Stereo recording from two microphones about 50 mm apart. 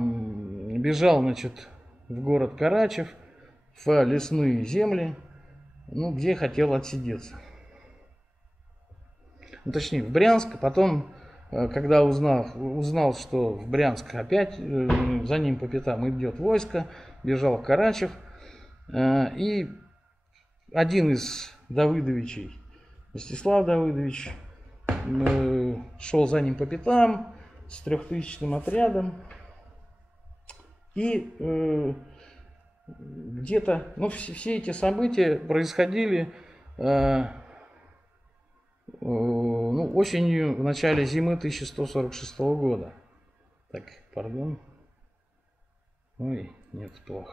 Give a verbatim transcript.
бежал, значит, в город Карачев, в лесные земли, ну, где хотел отсидеться. Ну, точнее, в Брянск. Потом, когда узнал, узнал, что в Брянск опять за ним по пятам идет войско, бежал в Карачев. И один из Давыдовичей, Мстислав Давыдович, шел за ним по пятам с трехтысячным отрядом. И э, где-то, ну, все, все эти события происходили э, э, ну, осенью, в начале зимы тысяча сто сорок шестого года. Так, пардон. Ой, нет, плохо.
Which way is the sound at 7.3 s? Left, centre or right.
Centre.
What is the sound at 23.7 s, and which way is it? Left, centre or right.
Speech, centre.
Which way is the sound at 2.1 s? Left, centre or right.
Centre.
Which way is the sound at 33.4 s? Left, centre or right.
Left.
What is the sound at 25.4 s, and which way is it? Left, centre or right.
Speech, centre.